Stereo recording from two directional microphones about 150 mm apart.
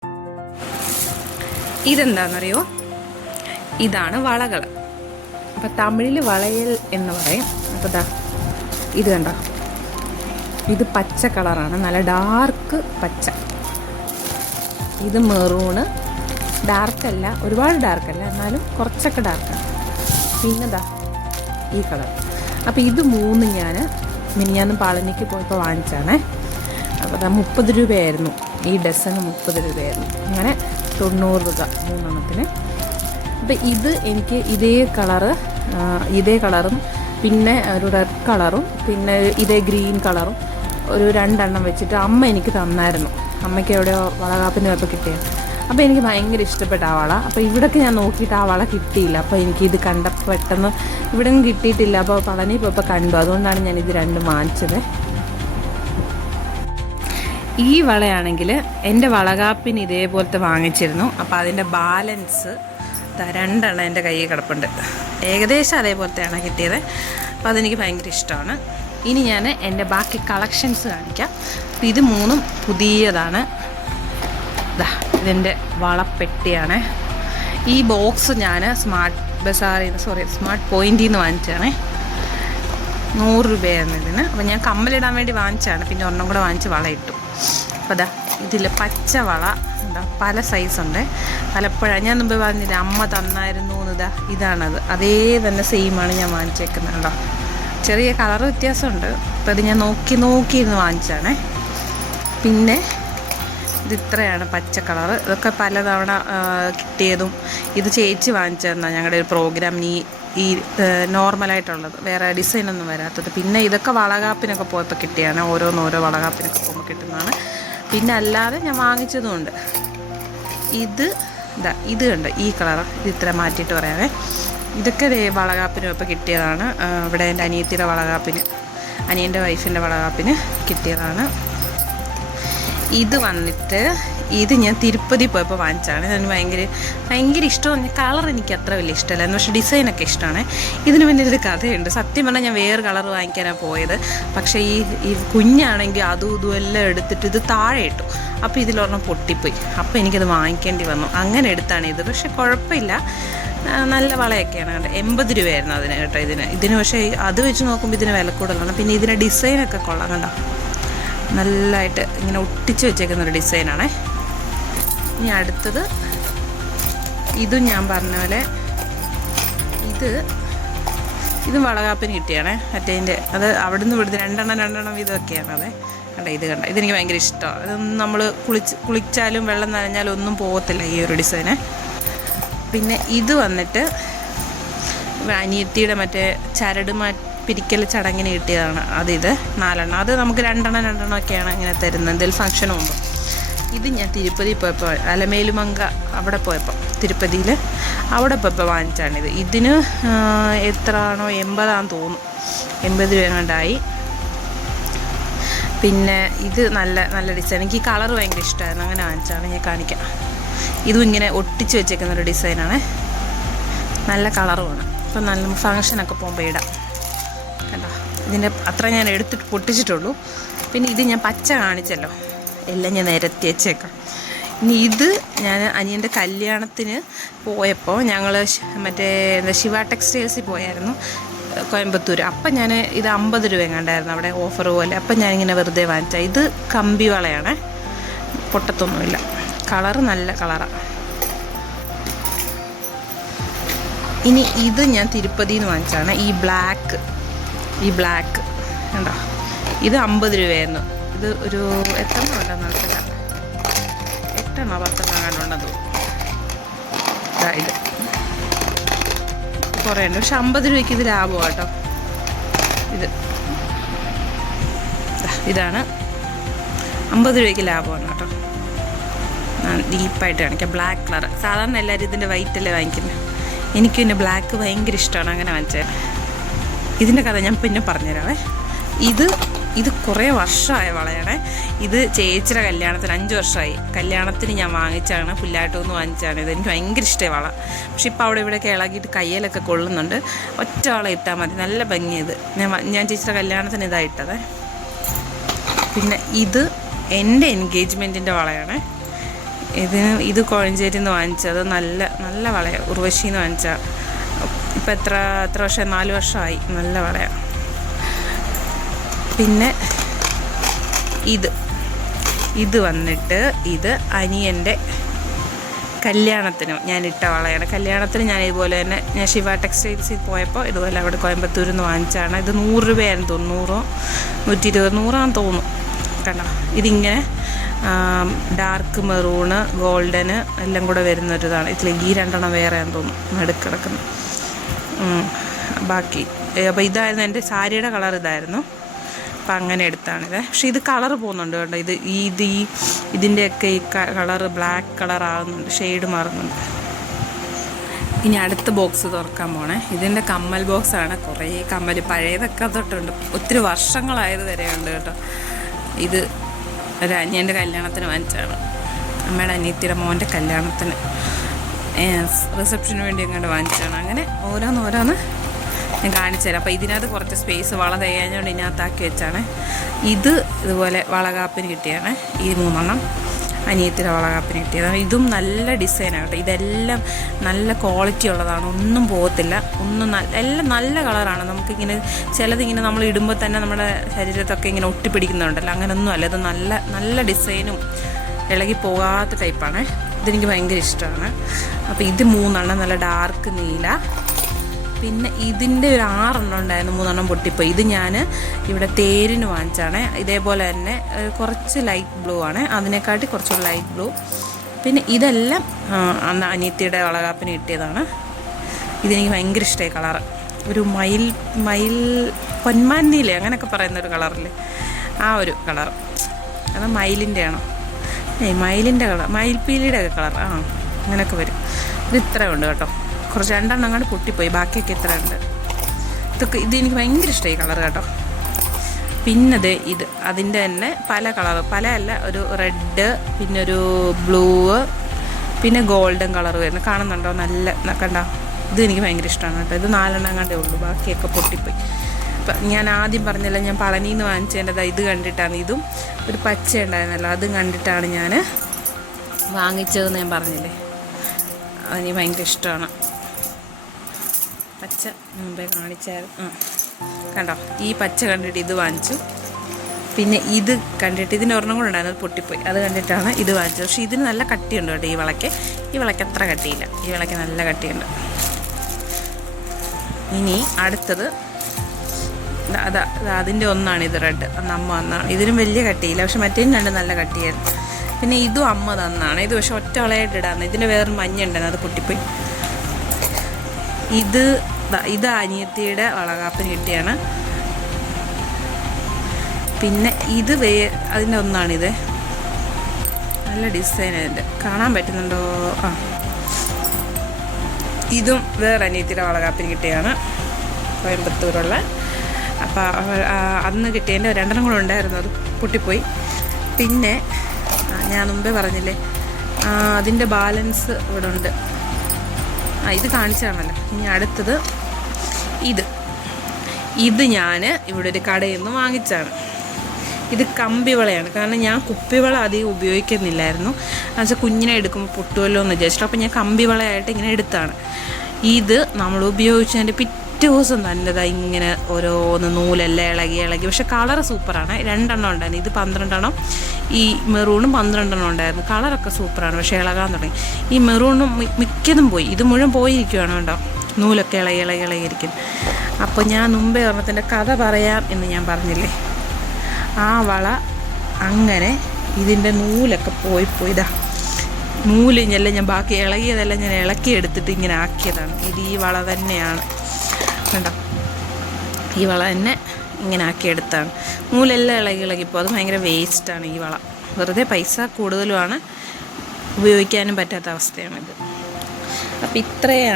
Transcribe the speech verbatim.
ഇതെന്താണെന്നറിയോ? ഇതാണ് വളകൾ. അപ്പം തമിഴിൽ വളയൽ എന്ന് പറയും. അപ്പോൾ ദാ ഇത് കണ്ടോ, ഇത് പച്ച കളറാണ്, നല്ല ഡാർക്ക് പച്ച. ഇത് മെറൂണ്, ഡാർക്കല്ല, ഒരുപാട് ഡാർക്കല്ല, എന്നാലും കുറച്ചൊക്കെ ഡാർക്കാണ്. പിന്നെ ദാ ഈ കളർ. അപ്പോൾ ഇത് മൂന്ന് ഞാൻ മിനിഞ്ഞാന്ന് പാളനിക്ക് പോയപ്പോൾ വാങ്ങിച്ചാണേ. അപ്പോൾ അതാ മുപ്പത് രൂപയായിരുന്നു ഈ ഡസന്, മുപ്പത് രൂപയായിരുന്നു. അങ്ങനെ തൊണ്ണൂറ് രൂപ മൂന്നെണ്ണത്തിന്. അപ്പം ഇത് എനിക്ക് ഇതേ കളറ് ഇതേ കളറും പിന്നെ ഒരു റെഡ് കളറും പിന്നെ ഇതേ ഗ്രീൻ കളറും ഒരു രണ്ടെണ്ണം വെച്ചിട്ട് അമ്മ എനിക്ക് തന്നായിരുന്നു. അമ്മയ്ക്ക് എവിടെയോ വളകാപ്പിന് പോയപ്പോൾ കിട്ടിയത്. അപ്പോൾ എനിക്ക് ഭയങ്കര ഇഷ്ടപ്പെട്ട ആ വള. അപ്പോൾ ഇവിടേക്ക് ഞാൻ നോക്കിയിട്ട് ആ വള കിട്ടിയില്ല. അപ്പോൾ എനിക്കിത് കണ്ടപ്പോൾ പെട്ടെന്ന് ഇവിടെ ഒന്നും കിട്ടിയിട്ടില്ല. അപ്പോൾ പളനി പോയപ്പോൾ കണ്ടു, അതുകൊണ്ടാണ് ഞാനിത് രണ്ടും വാങ്ങിച്ചത്. ഈ വളയാണെങ്കിൽ എൻ്റെ വളകാപ്പിന് ഇതേപോലത്തെ വാങ്ങിച്ചിരുന്നു. അപ്പോൾ അതിൻ്റെ ബാലൻസ് രണ്ടെണ്ണം എൻ്റെ കയ്യിൽ കിടപ്പുണ്ട്. ഏകദേശം അതേപോലത്തെയാണ് കിട്ടിയത്. അപ്പോൾ അതെനിക്ക് ഭയങ്കര ഇഷ്ടമാണ്. ഇനി ഞാൻ എൻ്റെ ബാക്കി കളക്ഷൻസ് കാണിക്കാം. അപ്പോൾ ഇത് മൂന്നും പുതിയതാണ്. ഇതാ ഇതിൻ്റെ വളപ്പെട്ടിയാണ്. ഈ ബോക്സ് ഞാൻ സ്മാർട്ട് ബസാറിൽ നിന്ന് സോറി സ്മാർട്ട് പോയിൻറ്റിൽ നിന്ന് വാങ്ങിച്ചാണ്. നൂറ് രൂപയായിരുന്നു ഇതിന്. അപ്പോൾ ഞാൻ കമ്മലിടാൻ വേണ്ടി വാങ്ങിച്ചാണ്. പിന്നെ ഒരെണ്ണം കൂടെ വാങ്ങിച്ച് വള ഇട്ടു. അപ്പോൾ അതാ ഇതിൽ പച്ച വള എന്താ പല സൈസുണ്ട്. പലപ്പോഴാണ് ഞാൻ മുമ്പ് പറഞ്ഞില്ല അമ്മ തന്നായിരുന്നു എന്നിതാ ഇതാണത്. അതേ തന്നെ സെയിമാണ് ഞാൻ വാങ്ങിച്ചേക്കുന്നത്. കേട്ടോ, ചെറിയ കളർ വ്യത്യാസമുണ്ട്. അപ്പോൾ അത് ഞാൻ നോക്കി നോക്കിയിരുന്ന് വാങ്ങിച്ചാണേ. പിന്നെ ഇത് ഇത്രയാണ് പച്ച കളറ്. ഇതൊക്കെ പലതവണ കിട്ടിയതും. ഇത് ചേച്ചി വാങ്ങിച്ചു തന്നാൽ ഞങ്ങളുടെ ഒരു പ്രോഗ്രാമിന് ഈ ഈ നോർമലായിട്ടുള്ളത്, വേറെ ഡിസൈനൊന്നും വരാത്തത്. പിന്നെ ഇതൊക്കെ വളകാപ്പിനൊക്കെ പോയപ്പോൾ കിട്ടിയാണ്. ഓരോന്നോരോ വളകാപ്പിനൊക്കെ പോകുമ്പോൾ കിട്ടുന്നതാണ്. പിന്നെ അല്ലാതെ ഞാൻ വാങ്ങിച്ചതുമുണ്ട്. ഇത് ഇതാ ഇത് കണ്ട് ഈ കളർ ഇത് ഇത്ര മാറ്റിയിട്ട് പറയാമേ. ഇതൊക്കെ വളകാപ്പിന് ഇപ്പോൾ കിട്ടിയതാണ്. ഇവിടെ എൻ്റെ അനിയത്തിയുടെ വളകാപ്പിന്, അനിയൻ്റെ വൈഫിൻ്റെ വളകാപ്പിന് കിട്ടിയതാണ്. ഇത് വന്നിട്ട് ഇത് ഞാൻ തിരുപ്പതി പോയപ്പോൾ വാങ്ങിച്ചാണ്. അതിന് ഭയങ്കര ഭയങ്കര ഇഷ്ടമാണ്. കളർ എനിക്ക് അത്ര വലിയ ഇഷ്ടമല്ലായിരുന്നു, പക്ഷേ ഡിസൈനൊക്കെ ഇഷ്ടമാണ്. ഇതിന് പിന്നെ ഒരു കഥയുണ്ട്. സത്യം പറഞ്ഞാൽ ഞാൻ വേറെ കളർ വാങ്ങിക്കാനാണ് പോയത്. പക്ഷേ ഈ ഈ കുഞ്ഞാണെങ്കിൽ അതും ഇതും എല്ലാം എടുത്തിട്ട് ഇത് താഴെ ഇട്ടു. അപ്പോൾ ഇതിലൊരെണ്ണം പൊട്ടിപ്പോയി. അപ്പോൾ എനിക്കത് വാങ്ങിക്കേണ്ടി വന്നു. അങ്ങനെ എടുത്താണ് ഇത്. പക്ഷേ കുഴപ്പമില്ല, നല്ല വളയൊക്കെയാണ്. കേട്ടോ, എൺപത് രൂപയായിരുന്നു അതിന് കേട്ടോ ഇതിന് ഇതിന് പക്ഷേ അത് വെച്ച് നോക്കുമ്പോൾ ഇതിന് വില കൂടുതലാണ്. പിന്നെ ഇതിൻ്റെ ഡിസൈനൊക്കെ കൊള്ളാം. കണ്ടോ, നല്ലതായിട്ട് ഇങ്ങനെ ഒട്ടിച്ച് വെച്ചേക്കുന്നൊരു ഡിസൈനാണേ. ഇനി അടുത്തത് ഇതും ഞാൻ പറഞ്ഞ പോലെ ഇത് ഇതും വളകാപ്പിന് കിട്ടിയാണേ. മറ്റേതിൻ്റെ അത് അവിടെ നിന്ന് ഇവിടുന്ന് രണ്ടെണ്ണം രണ്ടെണ്ണം ഇതൊക്കെയാണ്. അതെ കണ്ട, ഇത് കണ്ട, ഇതെനിക്ക് ഭയങ്കര ഇഷ്ടമാണ്. ഇതൊന്നും നമ്മൾ കുളിച്ച് കുളിച്ചാലും വെള്ളം നനഞ്ഞാലും ഒന്നും പോകത്തില്ല ഈ ഒരു ഡിസൈന്. പിന്നെ ഇത് വന്നിട്ട് അനിയത്തിയുടെ മറ്റേ ചരട് മാ പിരിക്കൽ ചടങ്ങിന് കിട്ടിയതാണ്. അതിത് നാലെണ്ണം. അത് നമുക്ക് രണ്ടെണ്ണം രണ്ടെണ്ണം ഒക്കെയാണ് ഇങ്ങനെ തരുന്നത് എന്തെങ്കിലും ഫംഗ്ഷന് മുമ്പ്. ഇത് ഞാൻ തിരുപ്പതി പോയപ്പോൾ അലമേലുമങ്ക അവിടെ പോയപ്പോൾ തിരുപ്പതിയിൽ അവിടെ പോയപ്പോൾ വാങ്ങിച്ചാണിത്. ഇതിന് എത്ര ആണോ എൺപതാണെന്ന് തോന്നുന്നു, എൺപത് രൂപ കൊണ്ടായി. പിന്നെ ഇത് നല്ല നല്ല ഡിസൈൻ. എനിക്ക് ഈ കളർ ഭയങ്കര ഇഷ്ടമായിരുന്നു, അങ്ങനെ വാങ്ങിച്ചാണ്. ഞാൻ കാണിക്കാം. ഇതും ഇങ്ങനെ ഒട്ടിച്ച് വെച്ചേക്കുന്നൊരു ഡിസൈനാണ്. നല്ല കളറുമാണ്. ഇപ്പം നല്ല ഫംഗ്ഷനൊക്കെ പോകുമ്പോൾ ഇടാം. കണ്ടോ, ഇതിൻ്റെ അത്ര ഞാൻ എടുത്തിട്ട് പൊട്ടിച്ചിട്ടുള്ളൂ. പിന്നെ ഇത് ഞാൻ പച്ച കാണിച്ചല്ലോ, എല്ലാം ഞാൻ നിരത്തി വെച്ചേക്കാം. ഇനി ഇത് ഞാൻ അനിയൻ്റെ കല്യാണത്തിന് പോയപ്പോൾ ഞങ്ങൾ മറ്റേ എന്താ ശിവ ടെക്സ്റ്റൈൽസിൽ പോയായിരുന്നു കോയമ്പത്തൂർ. അപ്പം ഞാൻ ഇത് അമ്പത് രൂപ കണ്ടായിരുന്നു അവിടെ ഓഫർ പോലെ. അപ്പം ഞാനിങ്ങനെ വെറുതെ വാങ്ങിച്ചാൽ. ഇത് കമ്പി വളയാണ്, പൊട്ടത്തൊന്നുമില്ല. കളറ് നല്ല കളറാണ്. ഇനി ഇത് ഞാൻ തിരുപ്പതിയിൽ നിന്ന് വാങ്ങിച്ചാണ്. ഈ ബ്ലാക്ക് ഈ ബ്ലാക്ക് കണ്ടോ, ഇത് അമ്പത് രൂപയായിരുന്നു. ഇത് ഒരു എട്ടെണ്ണം ഉണ്ടെന്ന് അറിയില്ല, എട്ടെണ്ണോ പത്തെണ്ണം കാണുണ്ടെന്ന് തോന്നുന്നു. ഇത് കുറേ ഉണ്ട്, പക്ഷെ അമ്പത് രൂപയ്ക്ക് ഇത് ലാഭമാണ് കേട്ടോ. ഇത് ഇതാണ് അമ്പത് രൂപയ്ക്ക് ലാഭമാണ് കേട്ടോ. ഡീപ്പായിട്ട് കാണിക്കാം. Black colour. സാധാരണ എല്ലാവരും ഇതിൻ്റെ വൈറ്റല്ലേ വാങ്ങിക്കുന്നത്. എനിക്ക് പിന്നെ ബ്ലാക്ക് ഭയങ്കര ഇഷ്ടമാണ്, അങ്ങനെ വാങ്ങിച്ചത്. ഇതിൻ്റെ കഥ ഞാൻ പിന്നെ പറഞ്ഞുതരാവേ. ഇത് ഇത് കുറേ വർഷമായ വളയാണ്. ഇത് ചേച്ചിയുടെ കല്യാണത്തിന് അഞ്ച് വർഷമായി കല്യാണത്തിന് ഞാൻ വാങ്ങിച്ചാണ്. പുല്ലായിട്ടൊന്ന് വാങ്ങിച്ചാണ്. ഇത് എനിക്ക് ഭയങ്കര ഇഷ്ടമായി വള. പക്ഷെ ഇപ്പോൾ അവിടെ ഇവിടെയൊക്കെ ഇളകിയിട്ട് കയ്യിലൊക്കെ കൊള്ളുന്നുണ്ട്. ഒറ്റ വള ഇട്ടാൽ മതി, നല്ല ഭംഗിയത്. ഞാൻ ഞാൻ ചേച്ചിയുടെ കല്യാണത്തിന് ഇതാണ് ഇട്ടത്. പിന്നെ ഇത് എൻ്റെ എൻഗേജ്മെൻറ്റിൻ്റെ വളയാണ്. ഇതിന് ഇത് കോഴഞ്ചേരിയിൽ നിന്ന് വാങ്ങിച്ചത്. നല്ല നല്ല വളയാണ്, ഉർവശിയിൽ നിന്ന് വാങ്ങിച്ച. ഇപ്പം എത്ര എത്ര വർഷം, നാല് വർഷമായി. നല്ല വളയാണ്. പിന്നെ ഇത് ഇത് വന്നിട്ട് ഇത് അനിയൻ്റെ കല്യാണത്തിന് ഞാനിട്ട വളയാണ്. കല്യാണത്തിന് ഞാൻ ഇതുപോലെ തന്നെ ഞാൻ ശിവ ടെക്സ്റ്റൈൽസിൽ പോയപ്പോൾ ഇതുപോലെ അവിടെ കോയമ്പത്തൂരിൽ നിന്ന് വാങ്ങിച്ചാണ്. ഇത് നൂറ് രൂപയായിരുന്നു തോന്നുന്നു, നൂറോ നൂറ്റി ഇരുപത് നൂറാന്ന് തോന്നുന്നു. കണ്ടോ, ഇതിങ്ങനെ ഡാർക്ക് മെറൂണ് ഗോൾഡന് എല്ലാം കൂടെ വരുന്നൊരിതാണ്. ഇതിൽ ഈ രണ്ടെണ്ണം വേറെയാന്ന് തോന്നുന്നു നടുക്കിടക്കുന്നത്. ബാക്കി അപ്പോൾ ഇതായിരുന്നു എൻ്റെ സാരിയുടെ കളർ, ഇതായിരുന്നു. അപ്പം അങ്ങനെ എടുത്താണിത്. പക്ഷേ ഇത് കളർ പോകുന്നുണ്ട് കേട്ടോ. ഇത് ഈ ഇത് ഈ ഇതിൻ്റെയൊക്കെ ഈ കളറ് ബ്ലാക്ക് കളർ ആകുന്നുണ്ട്, ഷെയ്ഡ് മാറുന്നുണ്ട്. ഇനി അടുത്ത ബോക്സ് തുറക്കാൻ പോണേ. ഇതിൻ്റെ കമ്മൽ ബോക്സാണ്. കുറേ കമ്മൽ പഴയതൊക്കെ തൊട്ടുണ്ട്, ഒത്തിരി വർഷങ്ങളായത് വരെയുണ്ട് കേട്ടോ. ഇത് ഒരു അനിയൻ്റെ കല്യാണത്തിന് വാങ്ങിച്ചാണ്. അമ്മയുടെ അനിയത്തിയുടെ മോൻ്റെ കല്യാണത്തിന് റിസപ്ഷന് വേണ്ടി അങ്ങോട്ട് വാങ്ങിച്ചാണ്. അങ്ങനെ ഓരോന്നോരോന്ന് ഞാൻ കാണിച്ചു തരാം. അപ്പോൾ ഇതിനകത്ത് കുറച്ച് സ്പേസ് വള തയ്യാഞ്ഞുകൊണ്ട് ഇതിനകത്താക്കി വെച്ചാണ്. ഇത് ഇതുപോലെ വളകാപ്പിന് കിട്ടിയാണ്. ഈ മൂന്നെണ്ണം അനിയത്തിൻ്റെ വളകാപ്പിന് കിട്ടിയതാണ്. ഇതും നല്ല ഡിസൈനാണ് കേട്ടോ. ഇതെല്ലാം നല്ല ക്വാളിറ്റി ഉള്ളതാണ്, ഒന്നും പോകത്തില്ല. ഒന്നും നല്ല എല്ലാം നല്ല കളറാണ്. നമുക്കിങ്ങനെ ചിലതിങ്ങനെ നമ്മൾ ഇടുമ്പോൾ തന്നെ നമ്മുടെ ശരീരത്തൊക്കെ ഇങ്ങനെ ഒട്ടിപ്പിടിക്കുന്നുണ്ടല്ലോ, അങ്ങനെയൊന്നും അല്ല. ഇത് നല്ല നല്ല ഡിസൈനും ഇളകി പോകാത്ത ടൈപ്പാണ്. ഇതെനിക്ക് ഭയങ്കര ഇഷ്ടമാണ്. അപ്പോൾ ഇത് മൂന്നെണ്ണം നല്ല ഡാർക്ക് നീല. പിന്നെ ഇതിൻ്റെ ഒരു ആറെണ്ണം ഉണ്ടായിരുന്നു, മൂന്നെണ്ണം പൊട്ടിപ്പോയി. ഇത് ഞാൻ ഇവിടെ തേരിന് വാങ്ങിച്ചാണ്. ഇതേപോലെ തന്നെ കുറച്ച് ലൈറ്റ് ബ്ലൂ ആണ്, അതിനെക്കാട്ടി കുറച്ചുകൂടി ലൈറ്റ് ബ്ലൂ. പിന്നെ ഇതെല്ലാം അന്ന് അനിയത്തിയുടെ വളകാപ്പിന് കിട്ടിയതാണ്. ഇതെനിക്ക് ഭയങ്കര ഇഷ്ടമായി കളറ്. ഒരു മയിൽ മയിൽ പൊന്മാനിയില്ലേ അങ്ങനെയൊക്കെ പറയുന്നൊരു കളറില്ലേ, ആ ഒരു കളർ. അത് മയിലിൻ്റെ ആണോ? ഏയ് മയിലിൻ്റെ കളർ, മയിൽപ്പീലിയുടെ ഒക്കെ കളർ, ആ അങ്ങനെയൊക്കെ വരും. ഇത് ഇത്രയുണ്ട് കേട്ടോ. കുറച്ച് രണ്ടെണ്ണം അങ്ങോട്ട് പൊട്ടിപ്പോയി, ബാക്കിയൊക്കെ ഇത്ര ഉണ്ട്. ഇതൊക്കെ ഇത് എനിക്ക് ഭയങ്കര ഇഷ്ടമായി കളർ കേട്ടോ. പിന്നത് ഇത് അതിൻ്റെ തന്നെ പല കളർ, പല അല്ല, ഒരു റെഡ്, പിന്നെ ഒരു ബ്ലൂ, പിന്നെ ഗോൾഡൻ കളർ വരുന്നു. കാണുന്നുണ്ടോ? നല്ല കണ്ടോ? ഇത് എനിക്ക് ഭയങ്കര ഇഷ്ടമാണ് കേട്ടോ. ഇത് നാലെണ്ണം കണ്ടേ ഉള്ളൂ, ബാക്കിയൊക്കെ പൊട്ടിപ്പോയി. ഇപ്പം ഞാൻ ആദ്യം പറഞ്ഞല്ലോ, ഞാൻ പളനിയിൽ നിന്ന് വാങ്ങിച്ചേണ്ടത് ഇത് കണ്ടിട്ടാണ്. ഇതും ഒരു പച്ച ഉണ്ടായിരുന്നല്ലോ, അതും കണ്ടിട്ടാണ് ഞാൻ വാങ്ങിച്ചതെന്ന് ഞാൻ പറഞ്ഞില്ലേ. അതെനിക്ക് ഭയങ്കര ഇഷ്ടമാണ്. പച്ച മുമ്പേ കാണിച്ചായിരുന്നു. ആ കണ്ടോ, ഈ പച്ച കണ്ടിട്ട് ഇത് വാങ്ങിച്ചു. പിന്നെ ഇത് കണ്ടിട്ട് ഇതിൻ്റെ ഒരെണ്ണം കൂടെ ഉണ്ടായിരുന്നു, പൊട്ടിപ്പോയി. അത് കണ്ടിട്ടാണ് ഇത് വാങ്ങിച്ചത്. പക്ഷേ ഇതിന് നല്ല കട്ടിയുണ്ട് കേട്ടോ ഈ വളയ്ക്ക്. ഈ വളയ്ക്ക് അത്ര കട്ടിയില്ല, ഈ വളയ്ക്ക് നല്ല കട്ടിയുണ്ട്. ഇനി അടുത്തത് അതാ അതിൻ്റെ ഒന്നാണ് ഇത്, റെഡ്. അന്ന് അമ്മ തന്നാണ്. ഇതിനും വലിയ കട്ടിയില്ല, പക്ഷെ മറ്റേതിന് രണ്ട് നല്ല കട്ടിയായിരുന്നു. പിന്നെ ഇതും അമ്മ തന്നാണ്. ഇത് പക്ഷെ ഒറ്റ വളയായിട്ട് ഇടാന്ന്. ഇതിൻ്റെ വേറൊരു മഞ്ഞ ഉണ്ടായിരുന്നു, അത് പൊട്ടിപ്പോയി. ഇത് ഇത് അനിയത്തിയുടെ വളകാപ്പിന് കിട്ടിയാണ്. പിന്നെ ഇത് വേ അതിൻ്റെ ഒന്നാണിത്, നല്ല ഡിസൈൻ അതിൻ്റെ, കാണാൻ പറ്റുന്നുണ്ടോ? ആ ഇതും വേറെ അനിയത്തിയുടെ വളകാപ്പിന് കിട്ടിയാണ്, കോയമ്പത്തൂരുള്ള. അപ്പോൾ അന്ന് കിട്ടിയതിൻ്റെ രണ്ടെണ്ണം കൂടെ ഉണ്ടായിരുന്നു, അത് പൊട്ടിപ്പോയി. പിന്നെ ഞാൻ മുമ്പേ പറഞ്ഞില്ലേ, അതിൻ്റെ ബാലൻസ് ഇവിടെ ഉണ്ട്. ആ ഇത് കാണിച്ചാണല്ലോ. ഇനി അടുത്തത് ഇത് ഇത് ഞാൻ ഇവിടെ ഒരു കടയിൽ നിന്ന് വാങ്ങിച്ചാണ്. ഇത് കമ്പിവളയാണ്. കാരണം ഞാൻ കുപ്പിവള അധികം ഉപയോഗിക്കുന്നില്ലായിരുന്നു, എന്നുവെച്ചാൽ കുഞ്ഞിനെ എടുക്കുമ്പോൾ പൊട്ടുമല്ലോ എന്ന് വിചാരിച്ചിട്ട്. അപ്പോൾ ഞാൻ കമ്പിവളയായിട്ട് ഇങ്ങനെ എടുത്താണ്. ഇത് നമ്മൾ ഉപയോഗിച്ചതിൻ്റെ പിറ്റേ ദിവസം നല്ലതാ ഇങ്ങനെ ഓരോന്ന് നൂലെല്ലാം ഇളകി ഇളകി. പക്ഷെ കളർ സൂപ്പറാണ്. രണ്ടെണ്ണം ഉണ്ടായിരുന്നു, ഇത് പന്ത്രണ്ടെണ്ണം, ഈ മെറൂണും പന്ത്രണ്ടെണ്ണം ഉണ്ടായിരുന്നു. കളറൊക്കെ സൂപ്പറാണ്, പക്ഷേ ഇളകാൻ തുടങ്ങി. ഈ മെറൂണും മിക്കതും പോയി, ഇത് മുഴുവൻ പോയിരിക്കുകയാണ് കേട്ടോ, നൂലൊക്കെ ഇളകി ഇളകി ഇളകിയിരിക്കും. അപ്പോൾ ഞാൻ മുമ്പേ ഓർമ്മത്തിൻ്റെ കഥ പറയാം എന്ന് ഞാൻ പറഞ്ഞില്ലേ, ആ വള അങ്ങനെ ഇതിൻ്റെ നൂലൊക്കെ പോയി പോയിതാ നൂലിഞ്ഞെല്ലാം ഞാൻ ബാക്കി ഇളകിയതെല്ലാം ഞാൻ ഇളക്കി എടുത്തിട്ട് ഇങ്ങനെ ആക്കിയതാണ്. ഇത് ഈ വള തന്നെയാണ് കണ്ടോ, ഈ വള തന്നെ ഇങ്ങനെ ആക്കിയെടുത്താണ്. നൂലെല്ലാം ഇളകി ഇളകിപ്പോൾ അത് ഭയങ്കര വേസ്റ്റാണ് ഈ വള, വെറുതെ പൈസ കൂടുതലുമാണ്, ഉപയോഗിക്കാനും പറ്റാത്ത അവസ്ഥയാണിത്. അപ്പോൾ ഇത്രയാണ്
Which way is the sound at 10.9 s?
20° left (ahead or behind).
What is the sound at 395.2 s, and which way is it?
Speech, 25° right (ahead or behind).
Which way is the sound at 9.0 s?
15° left (ahead or behind).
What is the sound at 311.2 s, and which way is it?
Speech, 15° right (ahead or behind).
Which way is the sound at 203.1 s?
15° right (ahead or behind).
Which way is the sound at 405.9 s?
15° right (ahead or behind).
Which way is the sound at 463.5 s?
10° right (ahead or behind).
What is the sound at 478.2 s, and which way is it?
Speech, 20° right (ahead or behind).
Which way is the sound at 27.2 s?
25° left (ahead or behind).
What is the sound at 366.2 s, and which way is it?
Speech, 5° right (ahead or behind).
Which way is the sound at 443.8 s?
10° right (ahead or behind).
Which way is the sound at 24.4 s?
20° left (ahead or behind).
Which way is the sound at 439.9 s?
30° right (ahead or behind).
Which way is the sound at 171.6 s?
15° right (ahead or behind).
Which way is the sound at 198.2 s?
10° right (ahead or behind).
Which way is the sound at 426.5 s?
20° right (ahead or behind).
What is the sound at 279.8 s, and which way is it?
Speech, 15° right (ahead or behind).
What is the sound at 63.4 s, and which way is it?
A woman's voice, centre (ahead or behind).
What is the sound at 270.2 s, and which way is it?
Speech, centre (ahead or behind).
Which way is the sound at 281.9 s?
5° right (ahead or behind).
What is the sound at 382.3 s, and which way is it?
Speech, 15° right (ahead or behind).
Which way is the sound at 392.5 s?
15° right (ahead or behind).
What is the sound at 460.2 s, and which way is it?
Speech, 25° right (ahead or behind).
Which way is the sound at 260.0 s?
25° right (ahead or behind).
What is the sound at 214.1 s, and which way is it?
Speech, 15° right (ahead or behind).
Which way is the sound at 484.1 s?
15° right (ahead or behind).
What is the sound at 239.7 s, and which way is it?
Speech, 15° right (ahead or behind).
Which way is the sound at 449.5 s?
30° right (ahead or behind).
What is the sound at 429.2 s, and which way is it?
Speech, 10° right (ahead or behind).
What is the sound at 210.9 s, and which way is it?
Speech, 15° right (ahead or behind).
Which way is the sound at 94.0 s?
15° right (ahead or behind).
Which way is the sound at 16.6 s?
20° left (ahead or behind).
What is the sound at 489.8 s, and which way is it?
Speech, 15° right (ahead or behind).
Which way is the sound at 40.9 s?
20° left (ahead or behind).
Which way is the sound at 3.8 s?
Centre (ahead or behind).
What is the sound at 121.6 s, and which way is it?
Speech, 20° right (ahead or behind).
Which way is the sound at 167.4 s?
25° right (ahead or behind).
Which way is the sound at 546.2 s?
15° right (ahead or behind).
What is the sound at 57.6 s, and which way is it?
A woman's voice, 10° left (ahead or behind).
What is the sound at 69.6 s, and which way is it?
A woman's voice, 5° right (ahead or behind).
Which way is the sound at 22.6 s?
20° left (ahead or behind).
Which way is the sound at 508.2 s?
15° right (ahead or behind).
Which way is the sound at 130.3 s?
20° right (ahead or behind).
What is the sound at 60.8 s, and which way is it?
Speech, 10° left (ahead or behind).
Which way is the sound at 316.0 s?
15° right (ahead or behind).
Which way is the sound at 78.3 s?
10° right (ahead or behind).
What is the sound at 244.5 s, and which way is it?
Speech, 25° right (ahead or behind).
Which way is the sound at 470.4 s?
15° right (ahead or behind).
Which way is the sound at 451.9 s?
30° right (ahead or behind).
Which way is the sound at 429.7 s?
10° right (ahead or behind).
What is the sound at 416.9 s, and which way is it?
Speech, 15° right (ahead or behind).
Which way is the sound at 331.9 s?
20° right (ahead or behind).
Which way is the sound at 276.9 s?
10° right (ahead or behind).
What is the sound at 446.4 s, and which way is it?
Speech, 25° right (ahead or behind).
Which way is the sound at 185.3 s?
10° right (ahead or behind).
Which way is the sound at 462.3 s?
25° right (ahead or behind).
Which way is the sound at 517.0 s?
5° right (ahead or behind).